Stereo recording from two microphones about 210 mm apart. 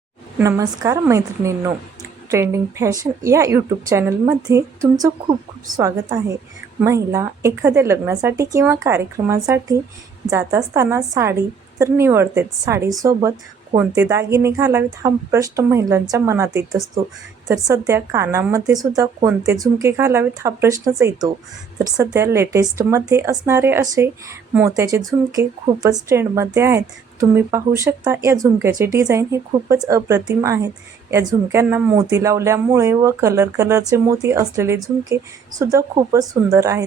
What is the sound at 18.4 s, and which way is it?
Speech, 15° right (ahead or behind).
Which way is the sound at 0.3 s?
15° right (ahead or behind).